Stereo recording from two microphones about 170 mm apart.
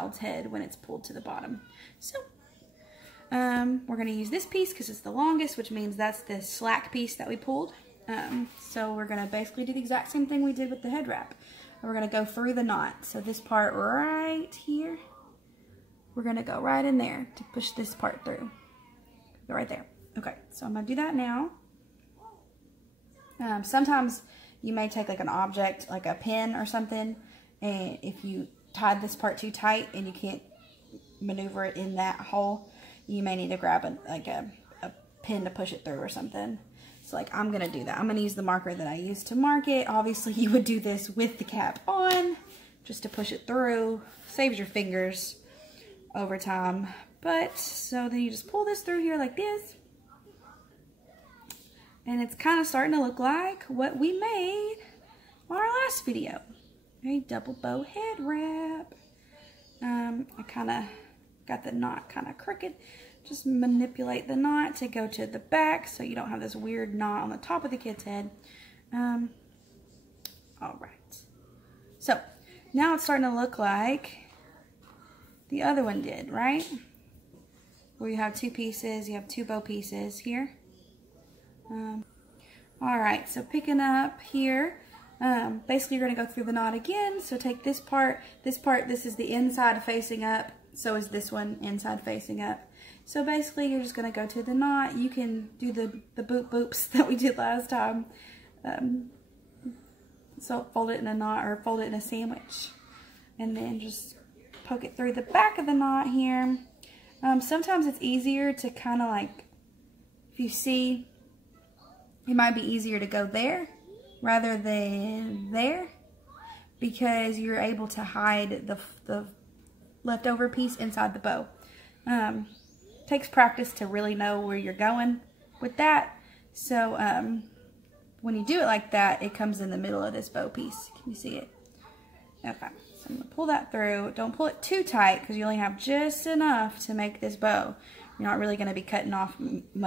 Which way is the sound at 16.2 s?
20° left (ahead or behind).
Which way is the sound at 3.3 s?
Centre (ahead or behind).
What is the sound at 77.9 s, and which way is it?
A woman's voice, centre (ahead or behind).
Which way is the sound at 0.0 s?
5° left (ahead or behind).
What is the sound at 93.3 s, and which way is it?
A woman's voice, 15° left (ahead or behind).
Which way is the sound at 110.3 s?
15° left (ahead or behind).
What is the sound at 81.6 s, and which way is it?
A woman's voice, centre (ahead or behind).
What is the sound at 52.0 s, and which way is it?
Speech, 10° left (ahead or behind).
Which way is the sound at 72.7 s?
5° left (ahead or behind).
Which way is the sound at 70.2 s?
5° left (ahead or behind).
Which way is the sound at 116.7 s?
15° left (ahead or behind).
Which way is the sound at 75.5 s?
5° left (ahead or behind).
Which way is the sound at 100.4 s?
15° left (ahead or behind).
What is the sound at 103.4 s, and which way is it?
A woman's voice, 10° left (ahead or behind).